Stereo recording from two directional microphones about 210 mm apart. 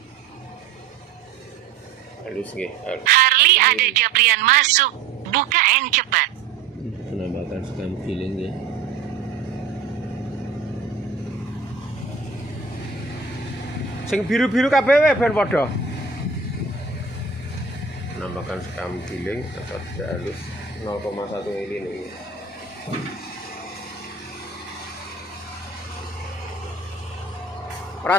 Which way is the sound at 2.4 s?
5° left (ahead or behind).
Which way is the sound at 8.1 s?
25° left (ahead or behind).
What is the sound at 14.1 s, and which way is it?
Speech, centre (ahead or behind).